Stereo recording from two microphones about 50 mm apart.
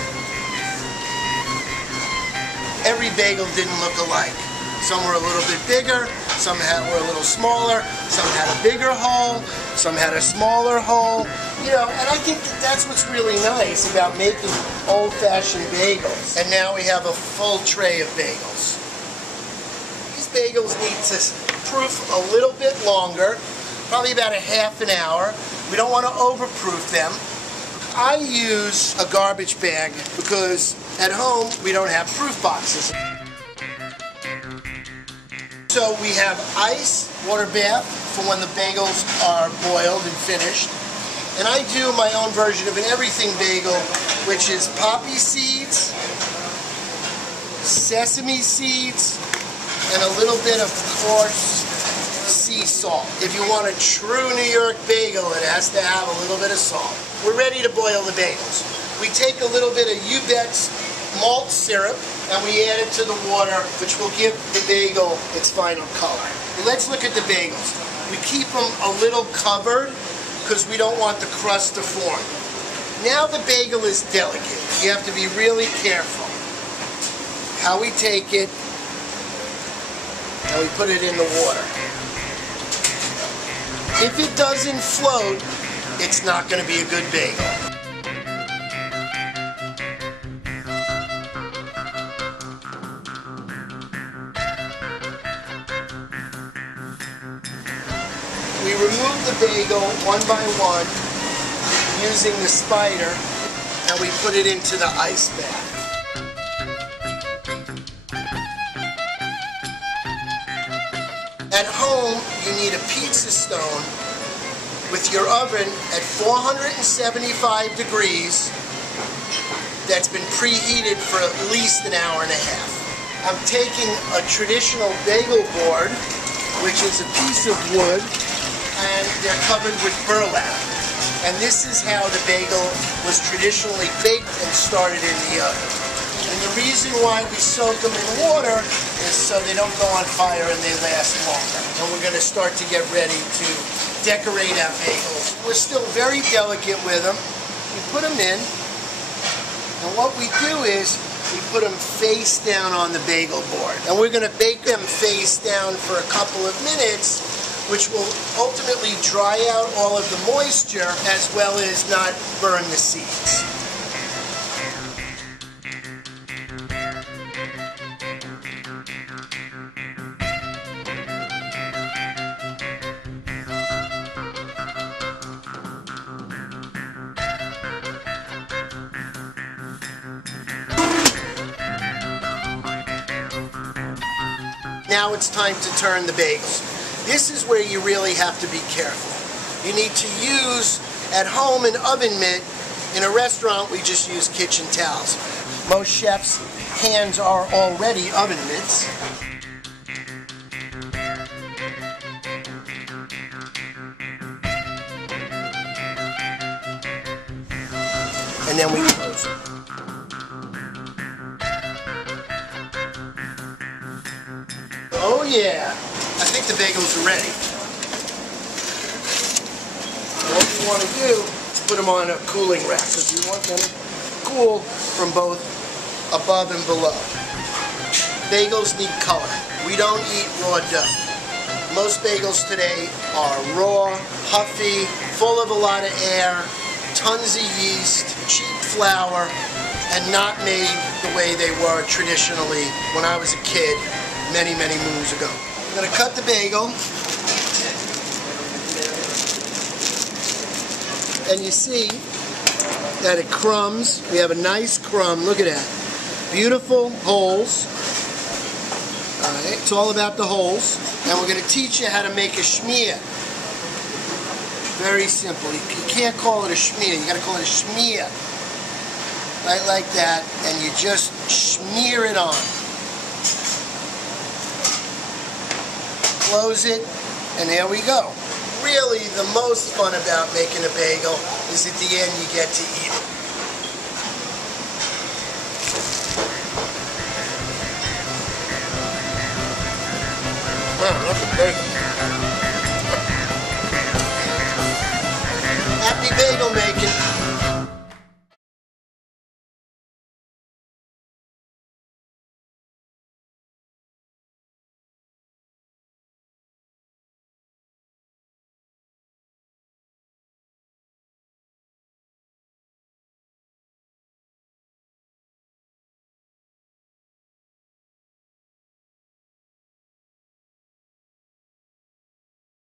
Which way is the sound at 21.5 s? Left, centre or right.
Centre.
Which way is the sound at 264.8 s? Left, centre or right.
Centre.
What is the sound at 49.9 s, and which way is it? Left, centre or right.
Speech, centre.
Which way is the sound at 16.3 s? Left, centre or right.
Centre.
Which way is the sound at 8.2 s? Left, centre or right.
Centre.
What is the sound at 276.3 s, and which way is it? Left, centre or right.
Speech, right.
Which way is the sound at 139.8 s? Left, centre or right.
Centre.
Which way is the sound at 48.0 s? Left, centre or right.
Centre.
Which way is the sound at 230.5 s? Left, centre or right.
Centre.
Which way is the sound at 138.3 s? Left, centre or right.
Centre.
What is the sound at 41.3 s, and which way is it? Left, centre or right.
A woman's voice, centre.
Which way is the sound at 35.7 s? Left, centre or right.
Centre.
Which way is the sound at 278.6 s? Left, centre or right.
Centre.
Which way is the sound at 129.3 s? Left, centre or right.
Centre.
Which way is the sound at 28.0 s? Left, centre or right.
Centre.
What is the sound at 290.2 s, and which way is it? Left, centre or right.
Music, centre.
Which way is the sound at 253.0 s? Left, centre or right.
Centre.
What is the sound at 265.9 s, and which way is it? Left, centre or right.
Speech, centre.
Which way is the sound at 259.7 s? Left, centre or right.
Centre.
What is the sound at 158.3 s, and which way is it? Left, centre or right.
Speech, centre.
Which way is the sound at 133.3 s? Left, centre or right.
Centre.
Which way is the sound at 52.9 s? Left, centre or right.
Centre.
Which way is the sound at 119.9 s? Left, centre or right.
Centre.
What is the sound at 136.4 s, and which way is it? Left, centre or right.
Speech, centre.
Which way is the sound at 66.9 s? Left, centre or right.
Centre.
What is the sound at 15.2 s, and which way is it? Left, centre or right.
Speech, left.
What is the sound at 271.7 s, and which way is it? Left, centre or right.
Speech, centre.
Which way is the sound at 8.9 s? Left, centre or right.
Centre.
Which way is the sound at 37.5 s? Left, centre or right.
Centre.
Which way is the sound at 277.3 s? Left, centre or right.
Right.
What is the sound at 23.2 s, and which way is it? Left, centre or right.
Speech, centre.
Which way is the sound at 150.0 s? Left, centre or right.
Centre.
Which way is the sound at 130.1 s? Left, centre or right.
Centre.